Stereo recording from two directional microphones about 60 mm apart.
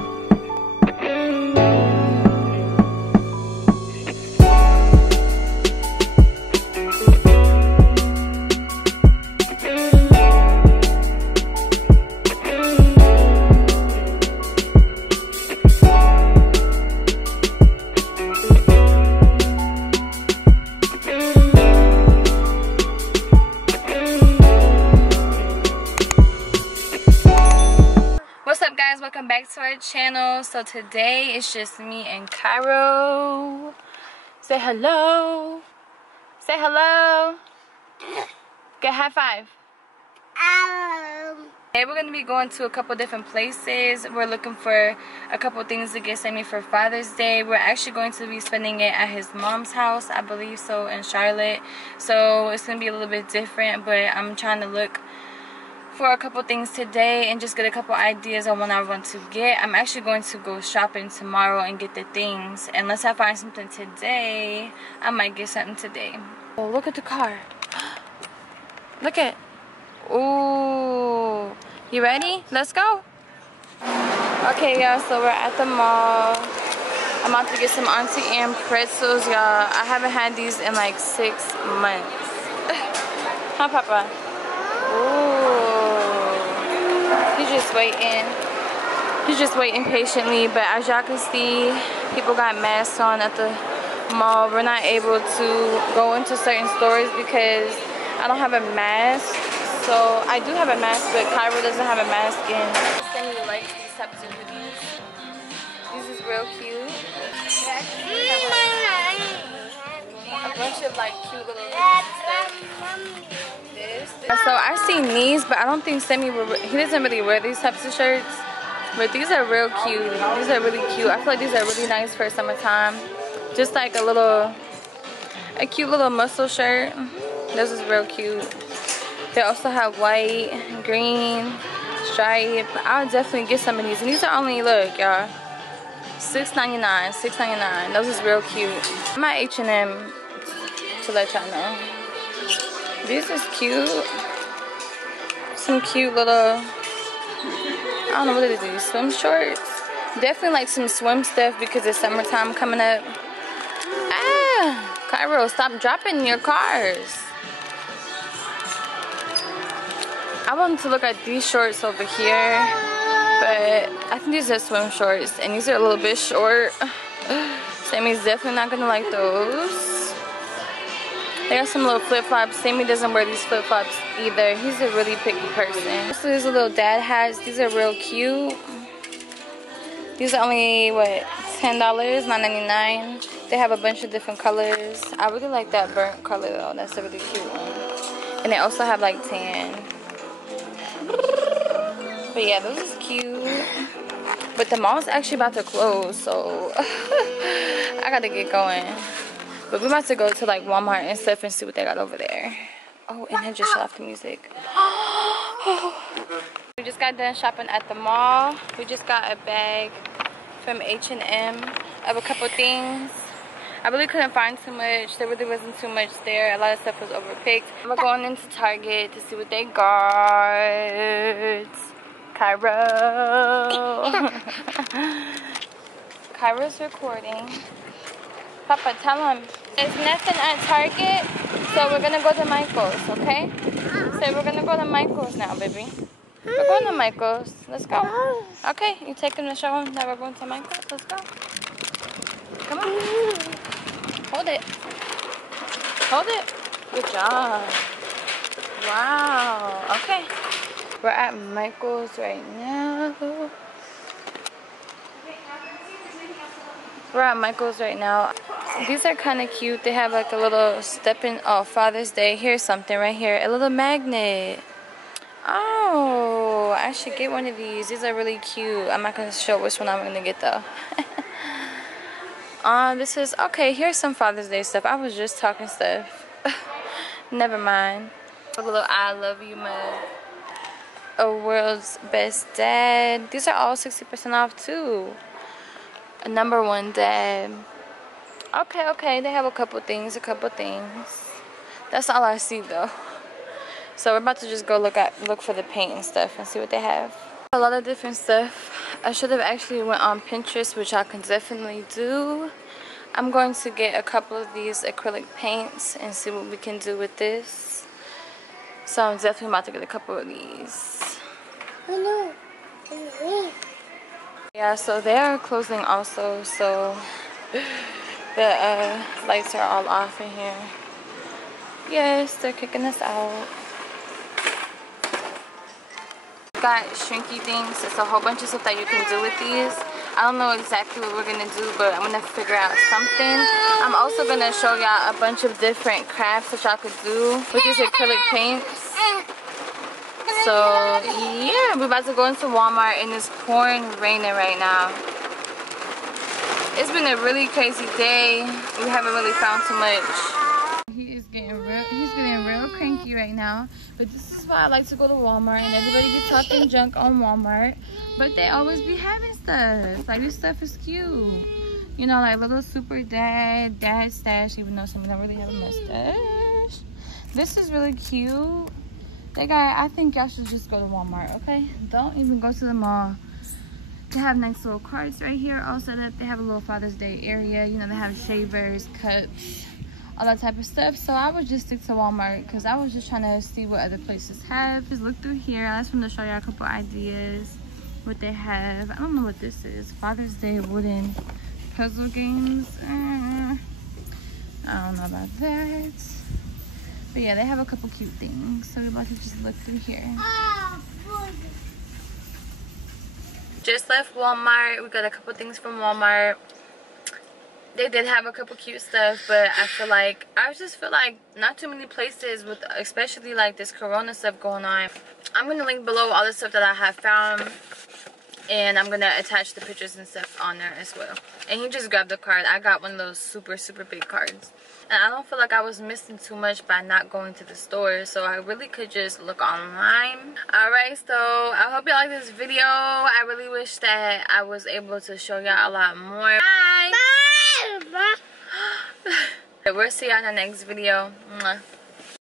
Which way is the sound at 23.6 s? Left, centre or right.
Centre.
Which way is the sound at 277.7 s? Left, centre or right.
Right.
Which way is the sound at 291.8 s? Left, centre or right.
Centre.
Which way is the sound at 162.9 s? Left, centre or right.
Centre.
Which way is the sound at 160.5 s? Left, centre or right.
Centre.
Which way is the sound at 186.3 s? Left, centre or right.
Right.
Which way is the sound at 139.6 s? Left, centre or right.
Centre.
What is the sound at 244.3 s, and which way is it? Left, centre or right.
Speech, centre.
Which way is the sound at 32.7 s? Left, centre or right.
Right.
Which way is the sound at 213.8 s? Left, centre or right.
Right.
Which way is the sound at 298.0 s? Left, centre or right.
Centre.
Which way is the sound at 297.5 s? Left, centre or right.
Centre.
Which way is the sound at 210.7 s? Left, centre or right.
Right.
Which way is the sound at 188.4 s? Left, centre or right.
Centre.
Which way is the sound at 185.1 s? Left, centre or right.
Right.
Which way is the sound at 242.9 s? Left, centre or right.
Centre.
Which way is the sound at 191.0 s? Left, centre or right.
Centre.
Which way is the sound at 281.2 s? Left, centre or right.
Centre.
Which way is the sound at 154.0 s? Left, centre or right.
Centre.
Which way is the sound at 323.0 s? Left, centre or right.
Centre.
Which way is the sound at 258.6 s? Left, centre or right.
Right.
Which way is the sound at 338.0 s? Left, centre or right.
Centre.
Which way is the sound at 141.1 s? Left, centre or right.
Centre.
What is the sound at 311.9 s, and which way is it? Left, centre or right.
Owl, right.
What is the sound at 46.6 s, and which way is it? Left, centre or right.
Speech, centre.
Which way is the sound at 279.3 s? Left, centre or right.
Centre.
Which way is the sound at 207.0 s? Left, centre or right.
Centre.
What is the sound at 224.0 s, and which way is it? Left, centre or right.
Speech, left.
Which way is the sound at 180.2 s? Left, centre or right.
Centre.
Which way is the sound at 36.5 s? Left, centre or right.
Right.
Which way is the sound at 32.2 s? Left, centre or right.
Centre.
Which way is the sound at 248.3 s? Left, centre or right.
Left.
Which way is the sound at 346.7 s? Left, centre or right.
Centre.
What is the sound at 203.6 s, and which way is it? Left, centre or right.
Speech, centre.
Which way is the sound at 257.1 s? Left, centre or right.
Centre.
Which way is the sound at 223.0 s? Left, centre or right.
Right.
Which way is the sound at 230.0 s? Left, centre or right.
Centre.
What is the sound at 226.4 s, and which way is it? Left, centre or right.
A woman's voice, centre.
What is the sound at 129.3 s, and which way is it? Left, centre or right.
A woman's voice, centre.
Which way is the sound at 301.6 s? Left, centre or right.
Centre.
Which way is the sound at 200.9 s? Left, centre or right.
Centre.